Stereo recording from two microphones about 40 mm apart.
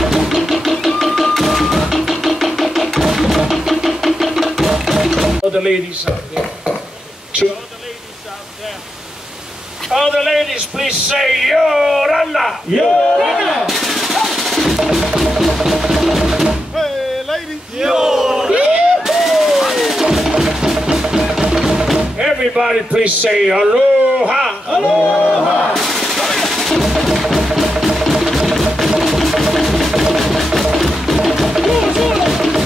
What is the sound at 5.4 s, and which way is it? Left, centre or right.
Drawer open or close, centre.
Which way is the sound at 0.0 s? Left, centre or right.
Centre.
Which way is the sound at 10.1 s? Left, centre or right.
Centre.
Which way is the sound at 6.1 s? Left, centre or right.
Centre.